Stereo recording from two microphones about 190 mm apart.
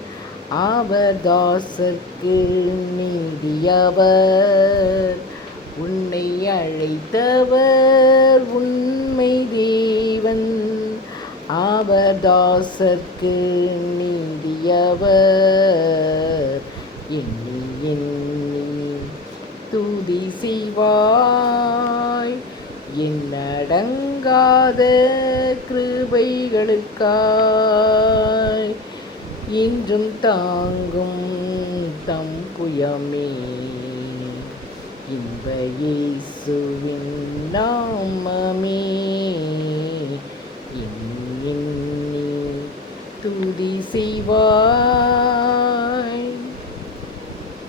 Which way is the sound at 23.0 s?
25° left (ahead or behind).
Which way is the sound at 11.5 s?
20° left (ahead or behind).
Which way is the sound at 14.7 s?
25° left (ahead or behind).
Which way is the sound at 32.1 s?
20° left (ahead or behind).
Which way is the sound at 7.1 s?
20° left (ahead or behind).